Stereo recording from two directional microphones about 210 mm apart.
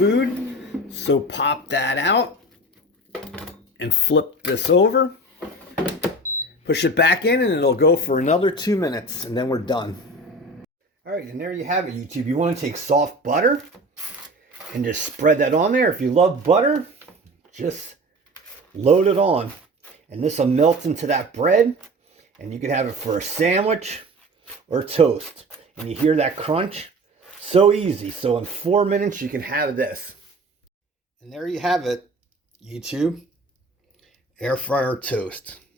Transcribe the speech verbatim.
food. So pop that out and flip this over. Push it back in and it'll go for another two minutes and then we're done. All right, and there you have it, YouTube. You want to take soft butter and just spread that on there. If you love butter, just load it on. And this will melt into that bread. And you can have it for a sandwich or toast. And you hear that crunch? So easy. So in four minutes, you can have this. And there you have it, YouTube. Air fryer toast.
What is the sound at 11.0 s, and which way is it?
Speech, 50° right (ahead or behind).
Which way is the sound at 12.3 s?
35° right (ahead or behind).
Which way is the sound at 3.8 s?
60° left (ahead or behind).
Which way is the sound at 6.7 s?
55° left (ahead or behind).